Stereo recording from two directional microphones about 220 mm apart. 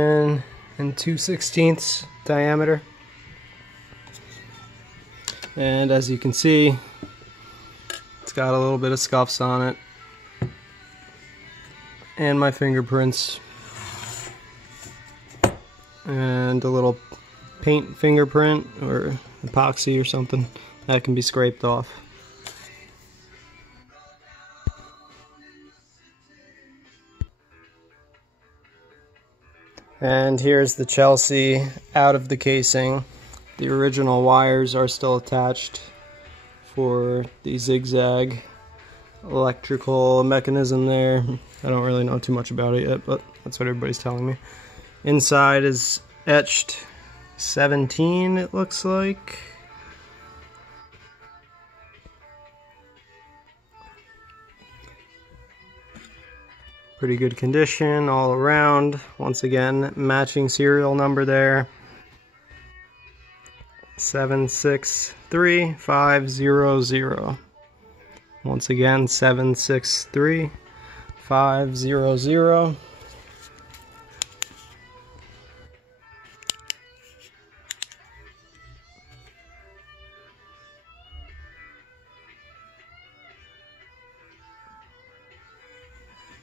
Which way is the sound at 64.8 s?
10° left (ahead or behind).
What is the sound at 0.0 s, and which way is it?
Speech, 10° left (ahead or behind).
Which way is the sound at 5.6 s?
30° right (ahead or behind).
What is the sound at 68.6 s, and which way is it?
Speech, 20° right (ahead or behind).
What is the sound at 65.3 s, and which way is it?
Speech, 5° right (ahead or behind).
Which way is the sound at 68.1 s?
30° right (ahead or behind).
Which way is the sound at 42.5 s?
30° right (ahead or behind).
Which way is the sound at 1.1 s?
10° right (ahead or behind).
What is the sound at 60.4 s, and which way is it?
Speech, 20° right (ahead or behind).